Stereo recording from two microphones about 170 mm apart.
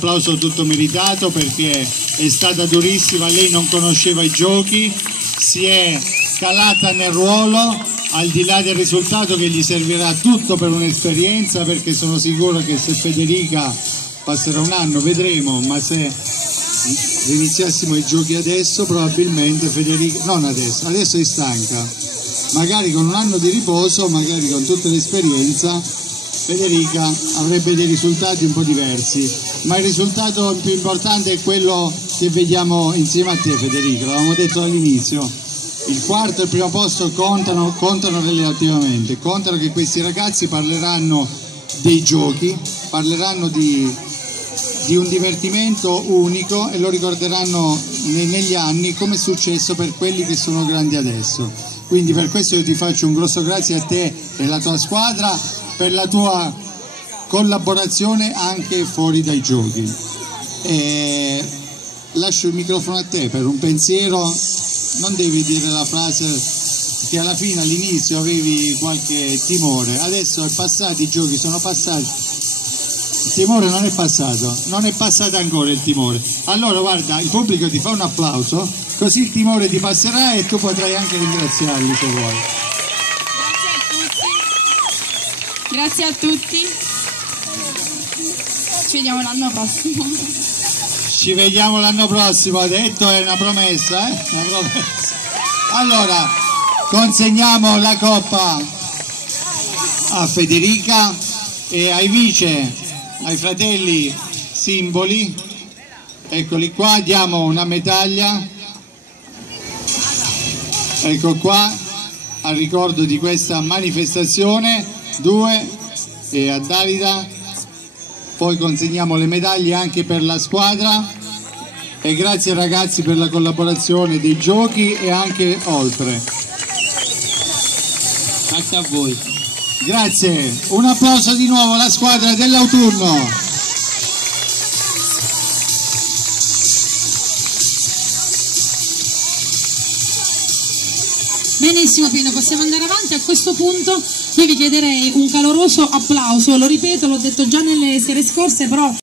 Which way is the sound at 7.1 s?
25° right (ahead or behind).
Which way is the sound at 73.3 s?
20° right (ahead or behind).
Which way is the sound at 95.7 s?
20° right (ahead or behind).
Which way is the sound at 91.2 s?
10° right (ahead or behind).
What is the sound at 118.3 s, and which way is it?
A man's voice, 15° right (ahead or behind).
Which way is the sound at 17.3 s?
20° right (ahead or behind).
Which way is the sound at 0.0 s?
50° right (ahead or behind).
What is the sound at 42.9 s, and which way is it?
A man's voice, 20° right (ahead or behind).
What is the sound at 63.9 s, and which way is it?
Speech, 20° right (ahead or behind).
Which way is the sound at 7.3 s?
50° right (ahead or behind).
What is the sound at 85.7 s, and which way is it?
Speech, 10° right (ahead or behind).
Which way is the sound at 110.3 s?
15° right (ahead or behind).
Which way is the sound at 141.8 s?
25° right (ahead or behind).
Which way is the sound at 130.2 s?
25° right (ahead or behind).